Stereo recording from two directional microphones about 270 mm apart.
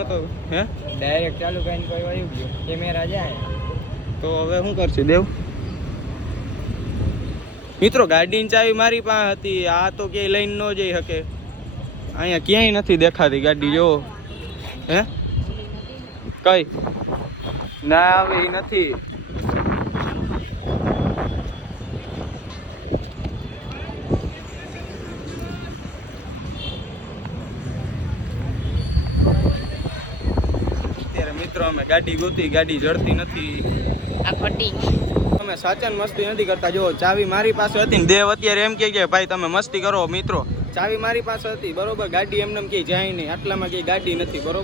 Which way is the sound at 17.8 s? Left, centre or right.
Centre.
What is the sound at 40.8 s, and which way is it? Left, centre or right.
Speech, right.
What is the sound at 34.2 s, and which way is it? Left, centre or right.
Speech, centre.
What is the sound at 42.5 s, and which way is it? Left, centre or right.
Speech, centre.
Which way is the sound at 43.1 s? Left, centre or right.
Right.